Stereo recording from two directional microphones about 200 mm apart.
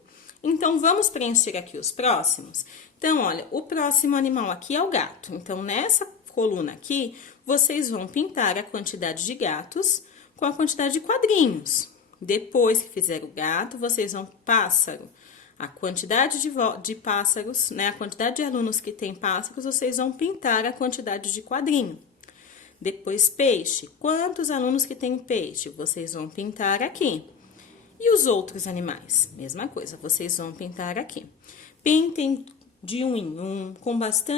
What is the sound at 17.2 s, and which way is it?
Speech, 40° left (ahead or behind).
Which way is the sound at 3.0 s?
45° left (ahead or behind).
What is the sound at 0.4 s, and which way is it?
A woman's voice, 40° left (ahead or behind).